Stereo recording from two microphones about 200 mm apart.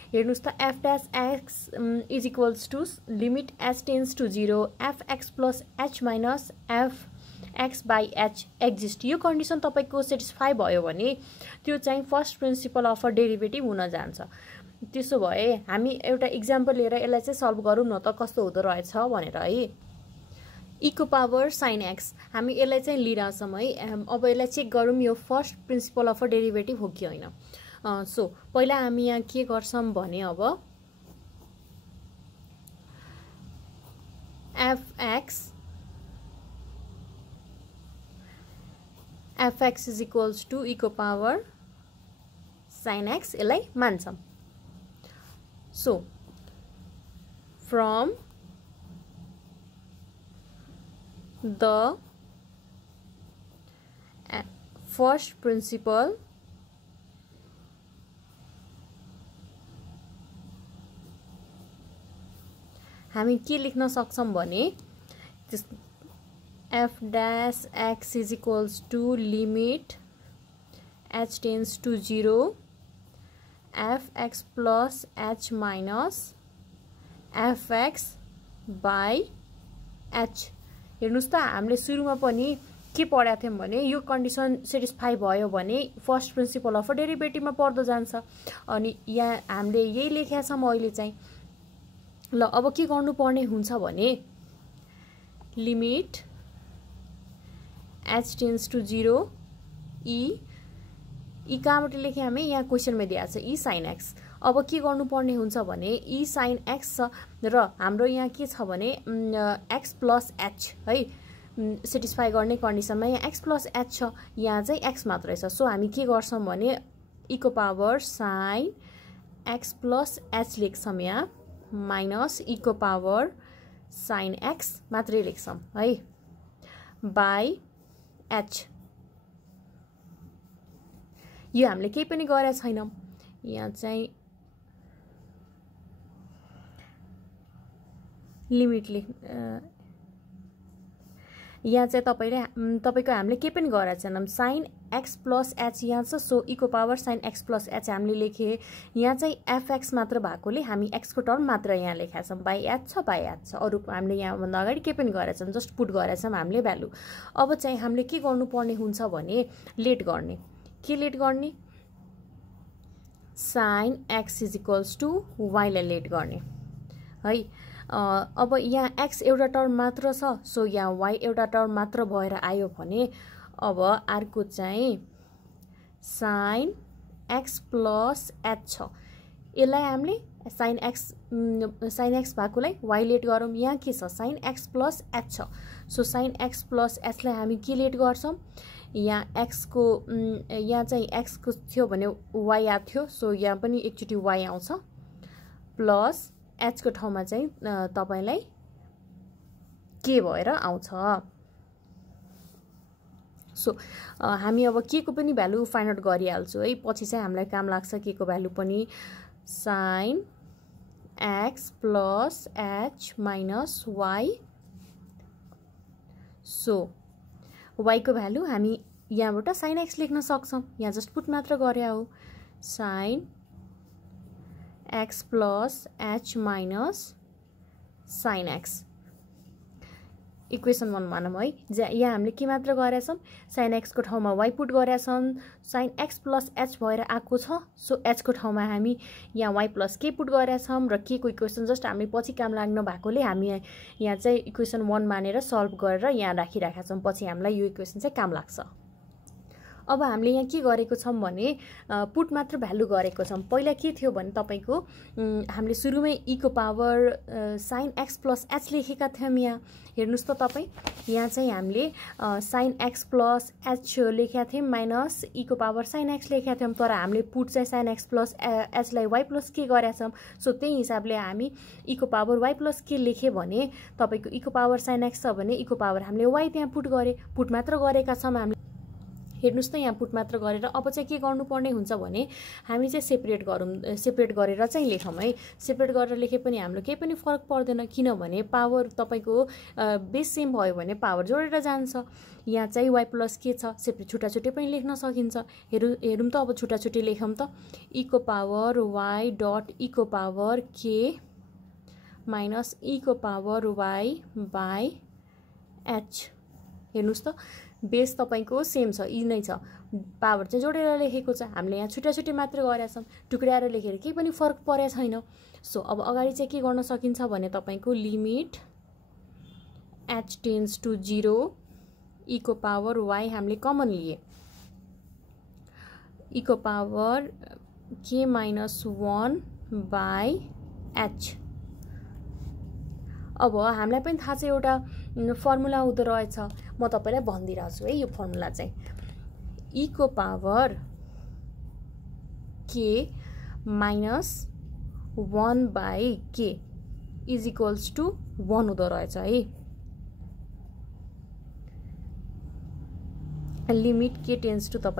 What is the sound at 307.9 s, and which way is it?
A woman's voice, 15° left (ahead or behind).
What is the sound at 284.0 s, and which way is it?
A woman's voice, 15° left (ahead or behind).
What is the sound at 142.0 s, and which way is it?
A woman's voice, 15° left (ahead or behind).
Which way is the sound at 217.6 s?
15° left (ahead or behind).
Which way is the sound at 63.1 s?
20° left (ahead or behind).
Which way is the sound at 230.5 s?
20° left (ahead or behind).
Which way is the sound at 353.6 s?
15° left (ahead or behind).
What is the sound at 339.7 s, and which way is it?
A woman's voice, 20° left (ahead or behind).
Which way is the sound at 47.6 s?
15° left (ahead or behind).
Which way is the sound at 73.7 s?
20° left (ahead or behind).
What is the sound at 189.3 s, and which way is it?
A woman's voice, 20° left (ahead or behind).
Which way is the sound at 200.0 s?
15° left (ahead or behind).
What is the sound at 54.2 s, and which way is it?
Speech, 15° left (ahead or behind).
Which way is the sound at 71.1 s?
20° left (ahead or behind).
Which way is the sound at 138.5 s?
15° left (ahead or behind).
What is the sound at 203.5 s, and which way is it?
A woman's voice, 20° left (ahead or behind).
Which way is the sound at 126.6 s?
15° left (ahead or behind).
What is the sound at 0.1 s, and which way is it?
A woman's voice, 10° left (ahead or behind).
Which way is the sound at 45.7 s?
20° left (ahead or behind).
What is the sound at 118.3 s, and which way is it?
A woman's voice, 20° left (ahead or behind).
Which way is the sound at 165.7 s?
15° left (ahead or behind).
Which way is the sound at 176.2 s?
20° left (ahead or behind).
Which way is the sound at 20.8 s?
15° left (ahead or behind).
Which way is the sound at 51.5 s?
20° left (ahead or behind).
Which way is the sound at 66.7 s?
20° left (ahead or behind).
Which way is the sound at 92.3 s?
20° left (ahead or behind).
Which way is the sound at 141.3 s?
15° left (ahead or behind).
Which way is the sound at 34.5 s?
20° left (ahead or behind).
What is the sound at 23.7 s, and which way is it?
A woman's voice, 20° left (ahead or behind).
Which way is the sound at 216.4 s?
20° left (ahead or behind).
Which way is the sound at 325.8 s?
20° left (ahead or behind).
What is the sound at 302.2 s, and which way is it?
A woman's voice, 20° left (ahead or behind).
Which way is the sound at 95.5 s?
20° left (ahead or behind).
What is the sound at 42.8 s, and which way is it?
A woman's voice, 15° left (ahead or behind).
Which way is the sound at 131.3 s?
15° left (ahead or behind).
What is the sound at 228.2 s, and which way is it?
A woman's voice, 15° left (ahead or behind).